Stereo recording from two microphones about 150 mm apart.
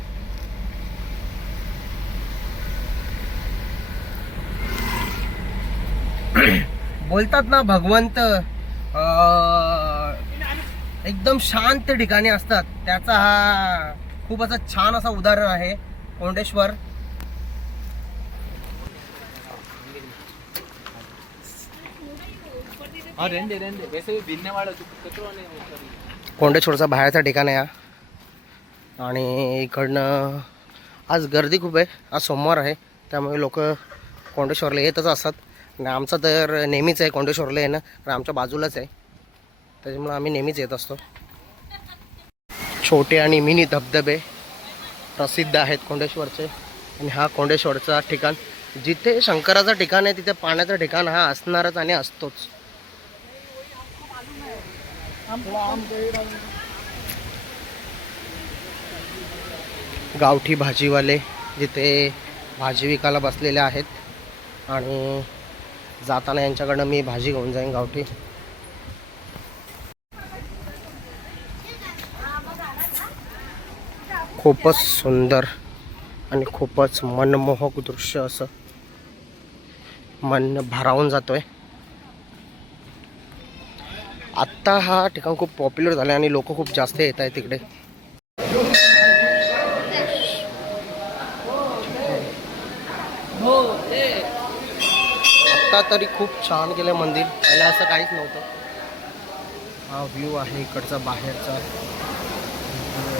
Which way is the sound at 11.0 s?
10° right (ahead or behind).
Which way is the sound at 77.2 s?
5° left (ahead or behind).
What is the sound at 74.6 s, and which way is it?
Speech, 5° right (ahead or behind).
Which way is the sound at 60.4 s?
5° right (ahead or behind).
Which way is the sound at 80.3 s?
5° left (ahead or behind).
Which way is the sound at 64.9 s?
25° right (ahead or behind).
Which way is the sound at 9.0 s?
5° right (ahead or behind).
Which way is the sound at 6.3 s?
5° right (ahead or behind).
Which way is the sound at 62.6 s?
20° right (ahead or behind).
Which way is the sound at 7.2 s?
5° right (ahead or behind).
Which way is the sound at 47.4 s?
10° right (ahead or behind).